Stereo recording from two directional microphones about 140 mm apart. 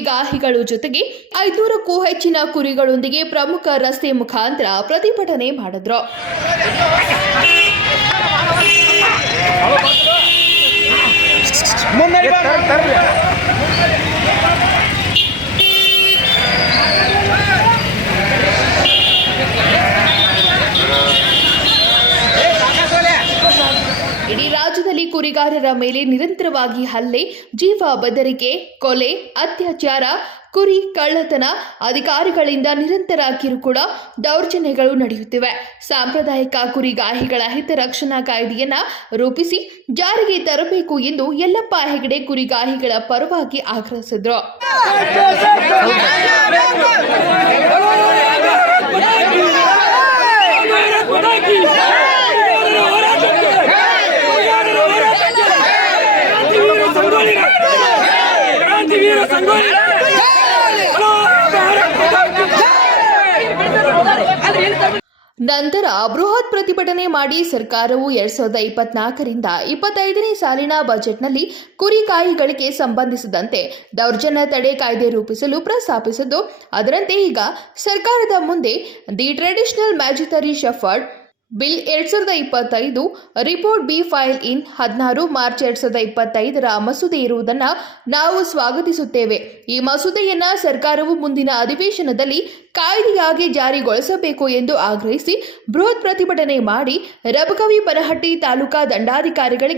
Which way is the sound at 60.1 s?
75° right (ahead or behind).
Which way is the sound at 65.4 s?
30° right (ahead or behind).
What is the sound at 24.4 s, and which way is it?
A woman's voice, 40° right (ahead or behind).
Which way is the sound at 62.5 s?
85° right.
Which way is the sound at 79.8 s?
30° right (ahead or behind).